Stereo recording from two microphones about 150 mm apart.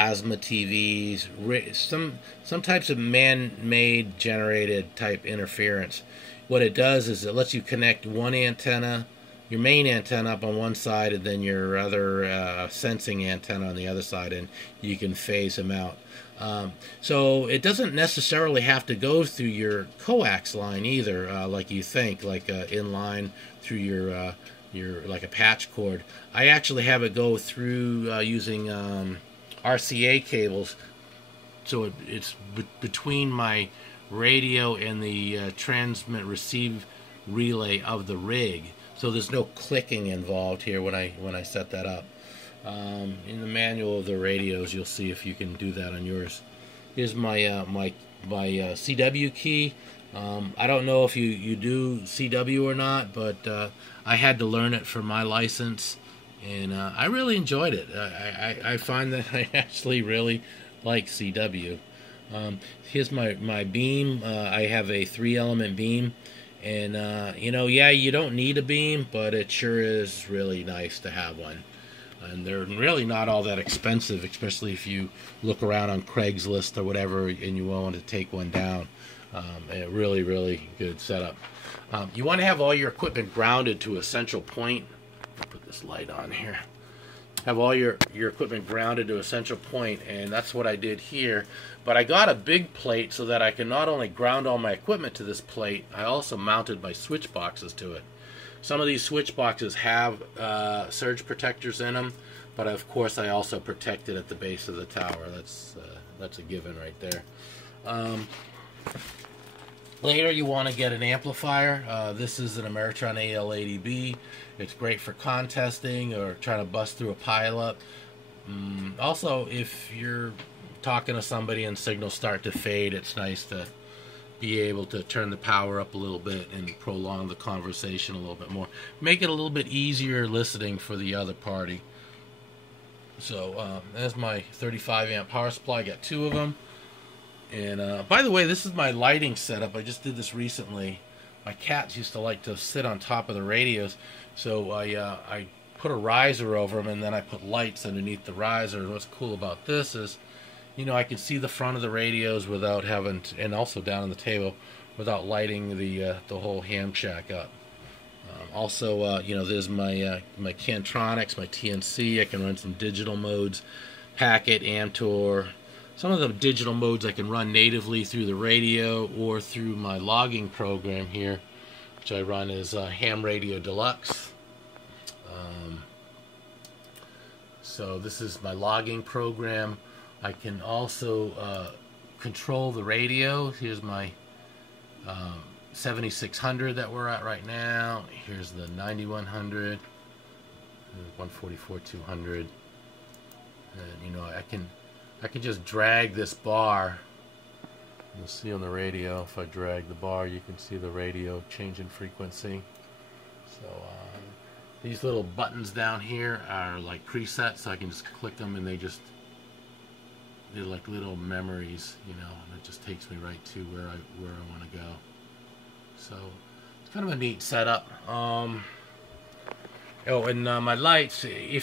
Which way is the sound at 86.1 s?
5° right (ahead or behind).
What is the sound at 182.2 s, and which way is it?
Speech, 5° right (ahead or behind).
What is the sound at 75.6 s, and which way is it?
Speech, 5° left (ahead or behind).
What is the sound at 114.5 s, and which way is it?
Speech, centre (ahead or behind).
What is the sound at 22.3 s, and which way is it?
Speech, 5° left (ahead or behind).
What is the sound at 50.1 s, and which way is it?
Speech, 15° left (ahead or behind).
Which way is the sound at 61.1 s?
55° left (ahead or behind).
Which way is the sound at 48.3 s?
45° left (ahead or behind).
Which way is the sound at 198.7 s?
20° left (ahead or behind).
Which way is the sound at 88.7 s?
5° right (ahead or behind).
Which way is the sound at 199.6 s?
15° left (ahead or behind).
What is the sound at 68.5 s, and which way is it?
Speech, 15° right (ahead or behind).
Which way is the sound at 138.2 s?
15° right (ahead or behind).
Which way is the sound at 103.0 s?
10° right (ahead or behind).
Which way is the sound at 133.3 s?
10° right (ahead or behind).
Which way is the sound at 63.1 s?
Centre (ahead or behind).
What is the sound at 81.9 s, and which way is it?
Speech, 15° right (ahead or behind).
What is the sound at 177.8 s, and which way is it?
Speech, 10° left (ahead or behind).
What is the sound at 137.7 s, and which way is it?
Speech, 5° right (ahead or behind).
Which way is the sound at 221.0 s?
10° left (ahead or behind).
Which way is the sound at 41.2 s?
5° left (ahead or behind).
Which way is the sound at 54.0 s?
5° left (ahead or behind).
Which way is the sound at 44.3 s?
10° left (ahead or behind).